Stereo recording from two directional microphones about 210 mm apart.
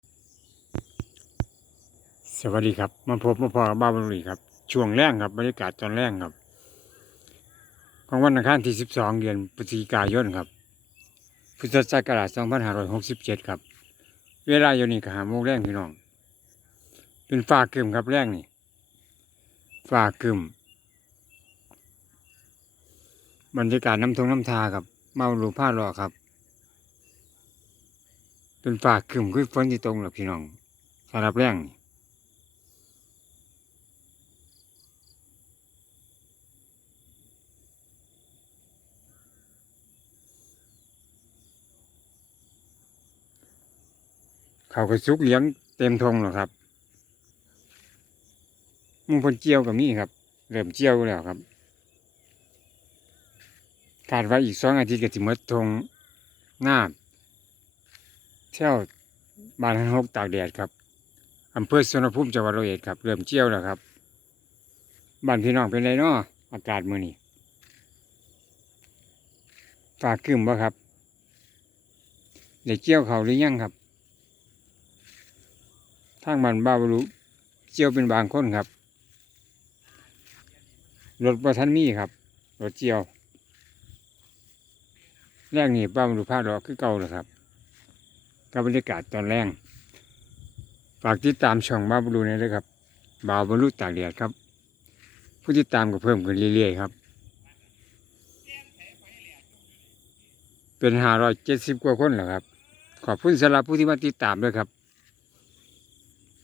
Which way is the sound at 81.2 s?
15° right (ahead or behind).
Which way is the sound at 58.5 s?
20° right (ahead or behind).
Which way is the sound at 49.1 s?
20° right (ahead or behind).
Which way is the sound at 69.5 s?
10° right (ahead or behind).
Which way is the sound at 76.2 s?
15° right (ahead or behind).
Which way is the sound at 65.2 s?
15° right (ahead or behind).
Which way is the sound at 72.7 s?
15° right (ahead or behind).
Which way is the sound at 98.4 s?
35° right (ahead or behind).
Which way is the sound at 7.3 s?
5° right (ahead or behind).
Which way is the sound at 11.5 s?
10° right (ahead or behind).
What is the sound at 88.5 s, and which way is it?
Speech, 15° right (ahead or behind).